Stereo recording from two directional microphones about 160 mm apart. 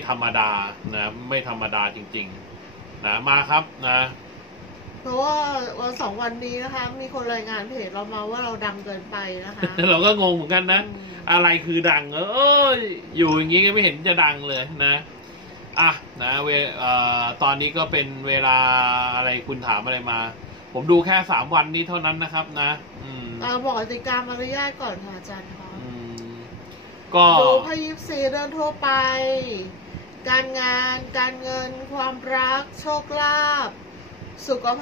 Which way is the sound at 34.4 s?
20° left (ahead or behind).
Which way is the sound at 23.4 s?
15° left (ahead or behind).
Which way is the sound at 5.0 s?
15° left (ahead or behind).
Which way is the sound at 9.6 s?
30° right (ahead or behind).